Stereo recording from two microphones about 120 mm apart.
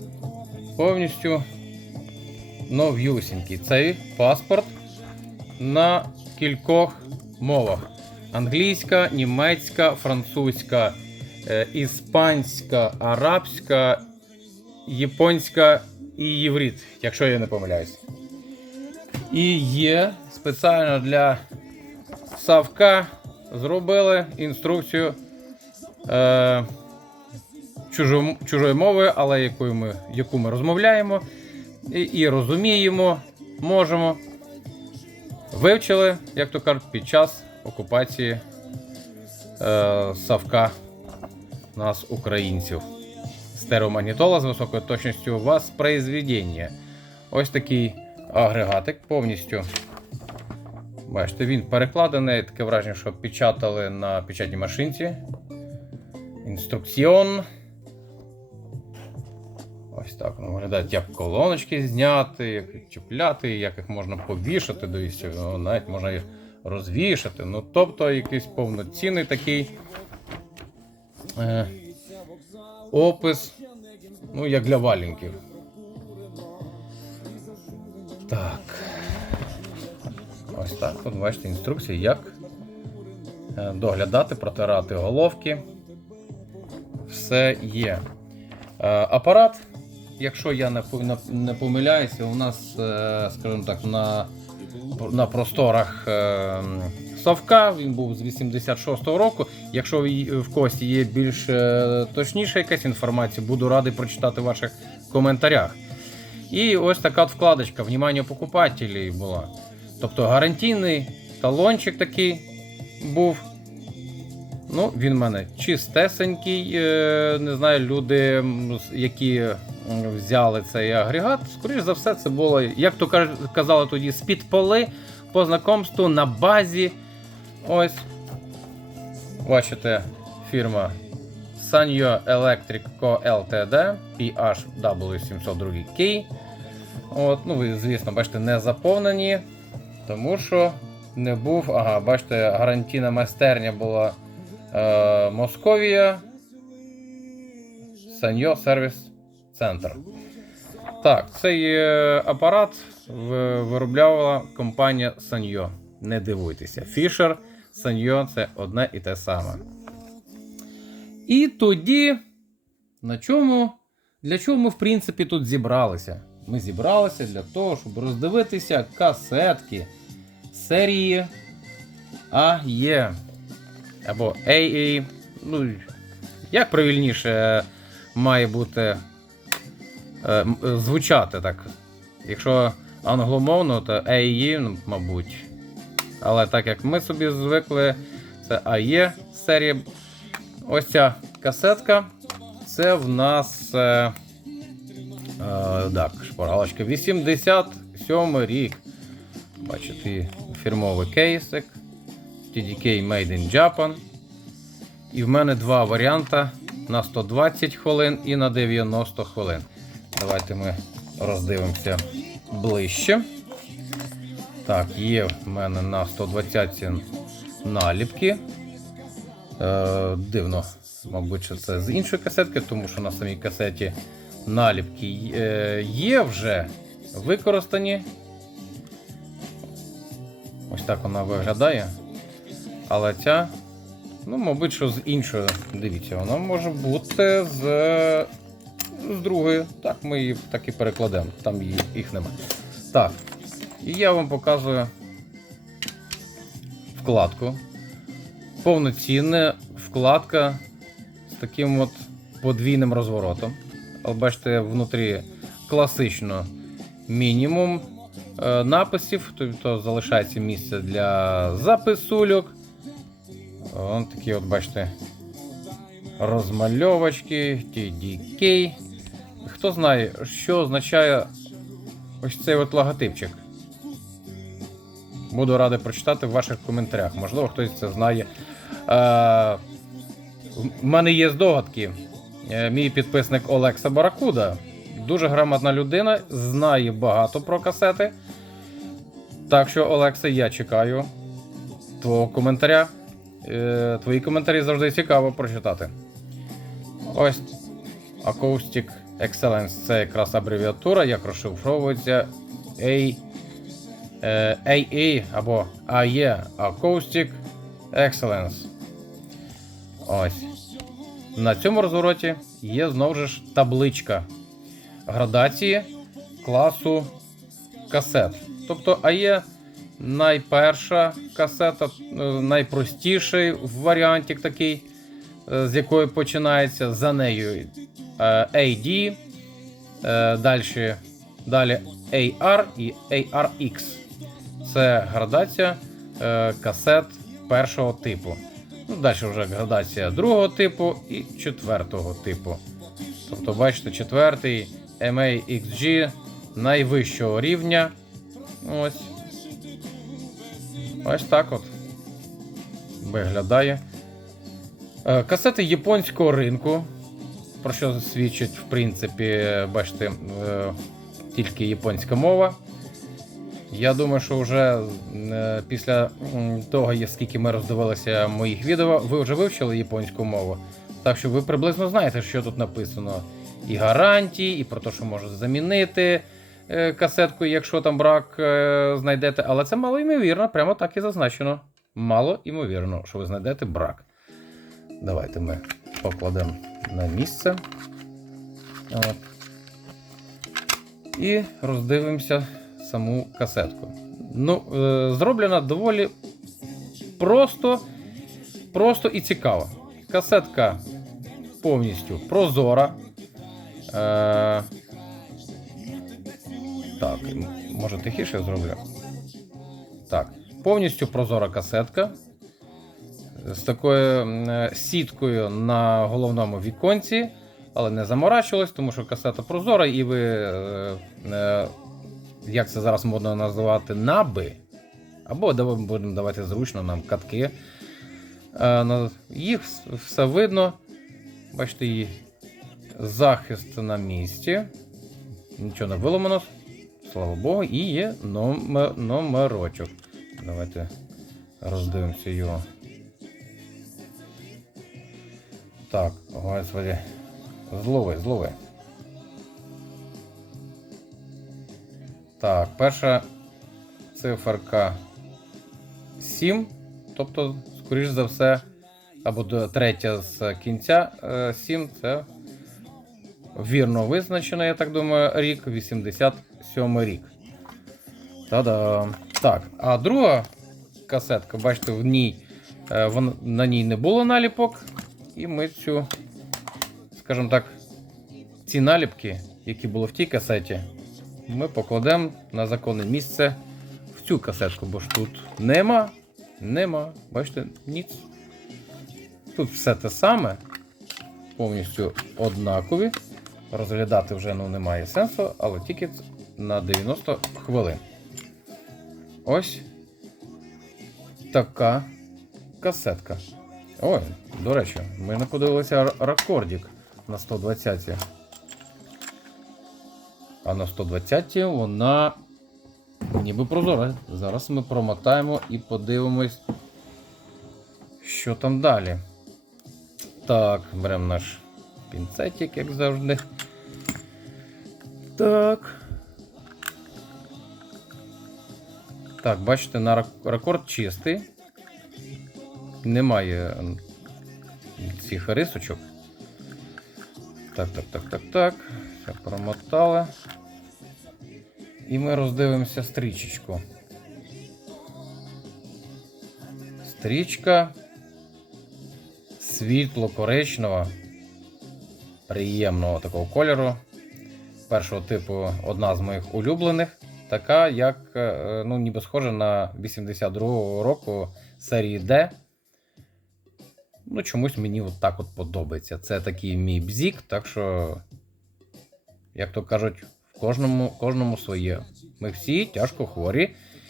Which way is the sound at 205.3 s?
10° right (ahead or behind).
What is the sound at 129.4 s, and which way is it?
Speech, 10° right (ahead or behind).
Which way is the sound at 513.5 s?
70° right (ahead or behind).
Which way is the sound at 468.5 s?
25° right (ahead or behind).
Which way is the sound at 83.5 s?
10° right (ahead or behind).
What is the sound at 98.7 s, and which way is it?
Speech, 5° right (ahead or behind).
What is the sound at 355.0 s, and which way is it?
Speech, 5° right (ahead or behind).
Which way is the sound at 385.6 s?
15° right (ahead or behind).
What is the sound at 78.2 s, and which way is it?
Music, 10° right (ahead or behind).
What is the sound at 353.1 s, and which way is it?
Speech, 5° right (ahead or behind).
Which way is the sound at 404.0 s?
5° right (ahead or behind).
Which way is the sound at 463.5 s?
10° right (ahead or behind).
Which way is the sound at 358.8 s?
10° right (ahead or behind).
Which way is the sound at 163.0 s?
90° right.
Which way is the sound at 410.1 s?
5° right (ahead or behind).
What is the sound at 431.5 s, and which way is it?
Speech, 10° right (ahead or behind).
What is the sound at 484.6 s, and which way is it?
Speech, centre (ahead or behind).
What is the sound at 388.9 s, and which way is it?
Speech, 30° right (ahead or behind).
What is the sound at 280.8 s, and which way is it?
A man's voice, 10° right (ahead or behind).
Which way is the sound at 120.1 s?
10° right (ahead or behind).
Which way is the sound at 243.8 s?
15° right (ahead or behind).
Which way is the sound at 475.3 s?
20° right (ahead or behind).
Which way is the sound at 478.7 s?
10° right (ahead or behind).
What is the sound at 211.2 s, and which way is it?
Speech, 20° right (ahead or behind).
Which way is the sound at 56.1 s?
10° right (ahead or behind).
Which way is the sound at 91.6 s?
70° right (ahead or behind).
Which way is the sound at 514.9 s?
40° right (ahead or behind).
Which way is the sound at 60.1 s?
5° right (ahead or behind).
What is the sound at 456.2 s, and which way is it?
Speech, 15° right (ahead or behind).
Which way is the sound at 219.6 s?
30° right (ahead or behind).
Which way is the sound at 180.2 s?
15° right (ahead or behind).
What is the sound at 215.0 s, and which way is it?
Speech, 10° right (ahead or behind).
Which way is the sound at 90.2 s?
10° right (ahead or behind).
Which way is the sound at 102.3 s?
15° right (ahead or behind).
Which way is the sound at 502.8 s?
20° right (ahead or behind).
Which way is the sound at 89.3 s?
20° right (ahead or behind).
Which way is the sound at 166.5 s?
60° right (ahead or behind).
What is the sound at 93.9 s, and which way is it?
Speech, 50° right (ahead or behind).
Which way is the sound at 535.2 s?
10° right (ahead or behind).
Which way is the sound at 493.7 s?
15° right (ahead or behind).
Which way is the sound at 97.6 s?
40° right (ahead or behind).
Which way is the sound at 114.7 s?
5° right (ahead or behind).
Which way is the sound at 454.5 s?
15° right (ahead or behind).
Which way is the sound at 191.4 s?
30° right (ahead or behind).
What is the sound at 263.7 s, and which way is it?
Speech, 10° right (ahead or behind).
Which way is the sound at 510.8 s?
5° right (ahead or behind).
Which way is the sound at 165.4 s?
35° right (ahead or behind).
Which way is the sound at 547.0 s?
10° right (ahead or behind).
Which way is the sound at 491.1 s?
35° right (ahead or behind).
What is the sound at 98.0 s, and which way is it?
Speech, 50° right (ahead or behind).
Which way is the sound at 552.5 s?
5° right (ahead or behind).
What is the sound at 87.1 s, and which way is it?
Speech, 10° right (ahead or behind).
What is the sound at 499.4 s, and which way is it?
Speech, 5° right (ahead or behind).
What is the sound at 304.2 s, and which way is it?
Speech, 5° right (ahead or behind).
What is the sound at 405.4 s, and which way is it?
Music, 5° left (ahead or behind).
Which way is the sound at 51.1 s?
15° right (ahead or behind).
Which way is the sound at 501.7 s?
25° right (ahead or behind).